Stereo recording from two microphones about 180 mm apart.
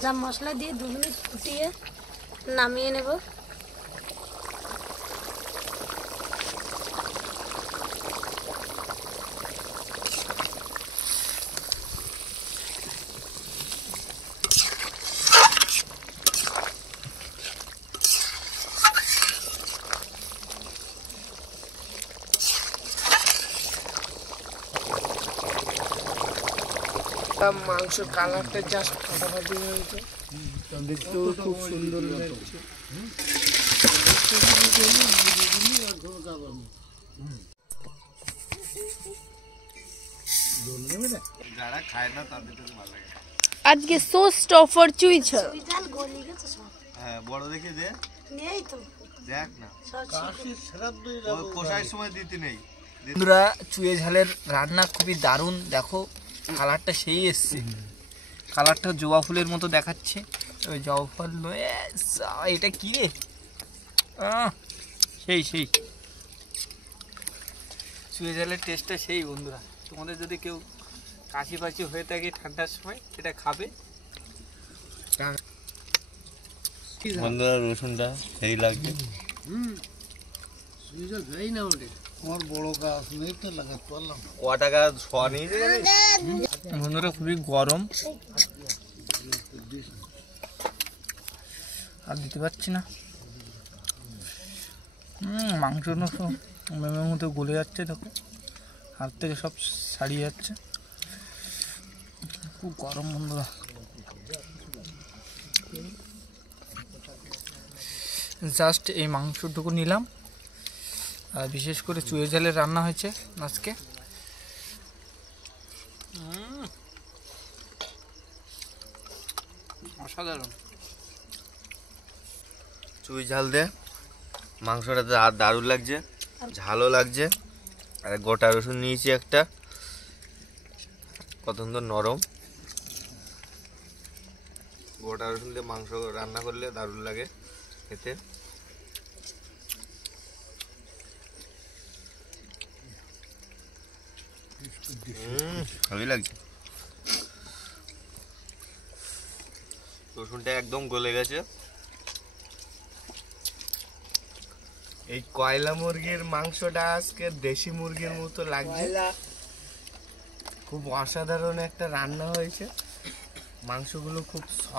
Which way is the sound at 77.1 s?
35° left (ahead or behind).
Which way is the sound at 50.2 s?
30° left (ahead or behind).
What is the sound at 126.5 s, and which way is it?
Speech, 5° right (ahead or behind).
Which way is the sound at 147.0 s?
65° left (ahead or behind).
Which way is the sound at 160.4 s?
15° right (ahead or behind).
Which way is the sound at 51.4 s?
10° left (ahead or behind).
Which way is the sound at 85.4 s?
55° left (ahead or behind).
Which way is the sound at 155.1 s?
10° right (ahead or behind).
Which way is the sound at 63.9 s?
15° left (ahead or behind).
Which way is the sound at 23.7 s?
10° left (ahead or behind).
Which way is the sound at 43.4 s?
Centre (ahead or behind).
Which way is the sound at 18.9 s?
15° right (ahead or behind).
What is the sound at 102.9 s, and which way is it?
Speech, 10° left (ahead or behind).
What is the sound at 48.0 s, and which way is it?
Speech, 15° right (ahead or behind).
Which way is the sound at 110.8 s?
5° right (ahead or behind).